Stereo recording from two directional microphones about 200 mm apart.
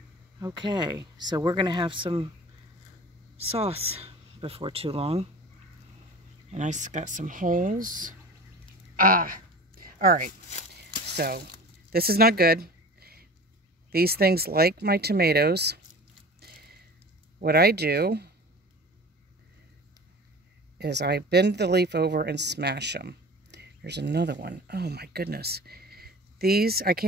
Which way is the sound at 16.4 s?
50° right (ahead or behind).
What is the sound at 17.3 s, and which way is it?
Speech, 50° right (ahead or behind).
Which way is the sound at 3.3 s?
30° right (ahead or behind).